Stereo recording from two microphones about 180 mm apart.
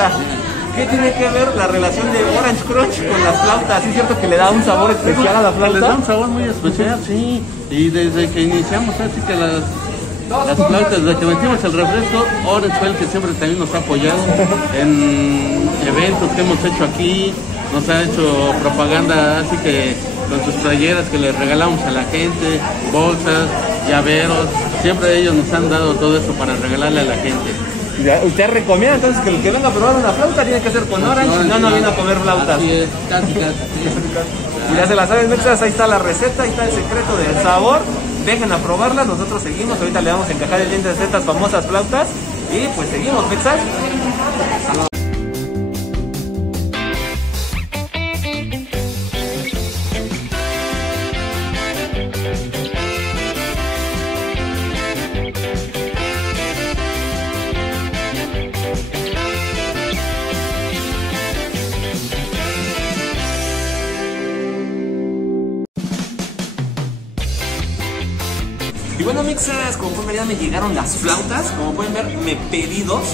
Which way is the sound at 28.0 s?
45° left (ahead or behind).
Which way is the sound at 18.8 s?
Centre (ahead or behind).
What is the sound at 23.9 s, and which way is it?
A man's voice, centre (ahead or behind).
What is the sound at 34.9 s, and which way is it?
A man's voice, 5° left (ahead or behind).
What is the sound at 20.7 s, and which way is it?
A man's voice, centre (ahead or behind).